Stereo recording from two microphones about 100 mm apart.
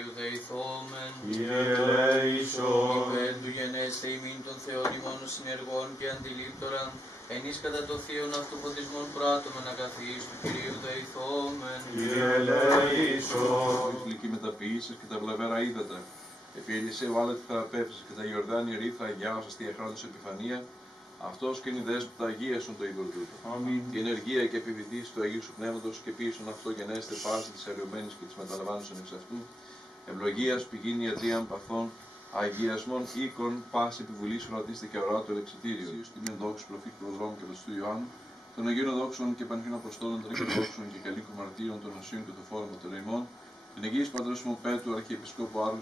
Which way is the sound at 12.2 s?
5° right (ahead or behind).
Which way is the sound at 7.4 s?
10° left (ahead or behind).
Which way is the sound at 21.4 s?
5° left (ahead or behind).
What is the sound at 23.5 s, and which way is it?
Speech, 5° left (ahead or behind).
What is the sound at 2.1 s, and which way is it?
Mantra, 20° right (ahead or behind).